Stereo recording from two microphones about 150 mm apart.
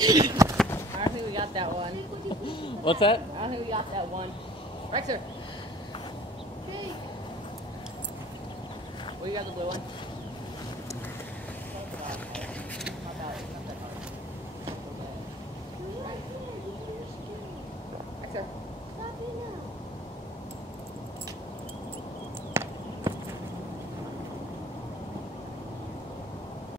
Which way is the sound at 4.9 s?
30° right (ahead or behind).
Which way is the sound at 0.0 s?
25° right (ahead or behind).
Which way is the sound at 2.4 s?
35° left (ahead or behind).